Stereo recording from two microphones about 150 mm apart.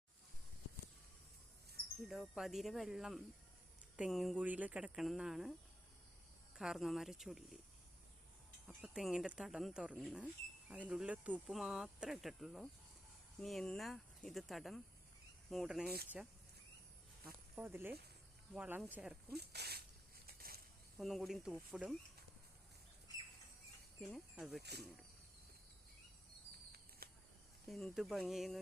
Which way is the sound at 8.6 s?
5° right (ahead or behind).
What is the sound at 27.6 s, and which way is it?
Speech, centre (ahead or behind).